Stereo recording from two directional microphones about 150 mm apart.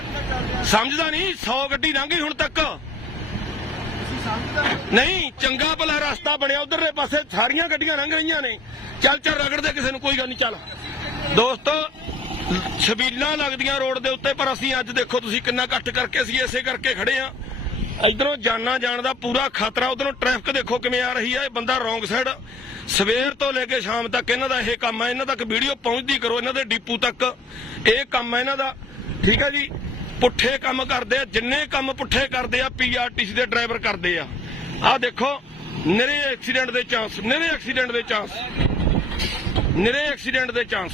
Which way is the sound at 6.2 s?
25° right (ahead or behind).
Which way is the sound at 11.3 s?
15° right (ahead or behind).